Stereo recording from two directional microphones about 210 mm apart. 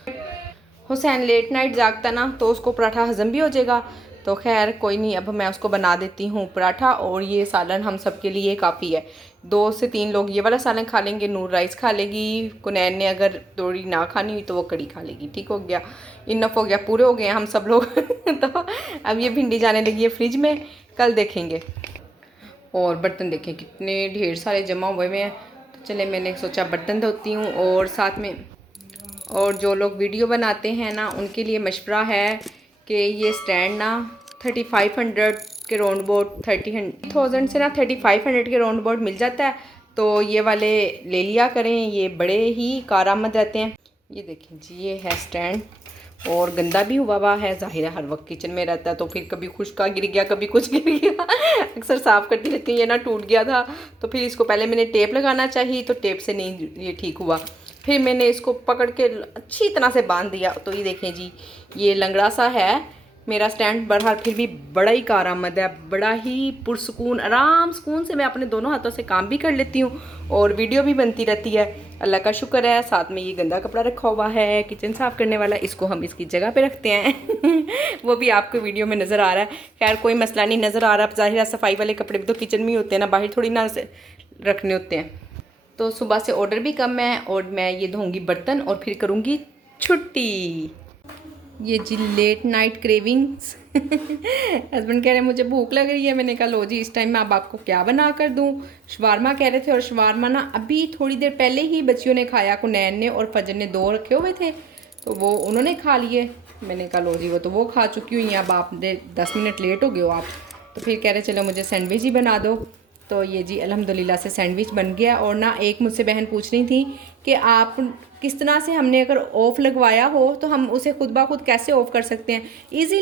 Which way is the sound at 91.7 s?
45° right (ahead or behind).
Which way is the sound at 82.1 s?
Centre (ahead or behind).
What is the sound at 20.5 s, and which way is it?
A woman's voice, centre (ahead or behind).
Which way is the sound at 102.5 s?
45° right (ahead or behind).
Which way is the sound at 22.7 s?
5° left (ahead or behind).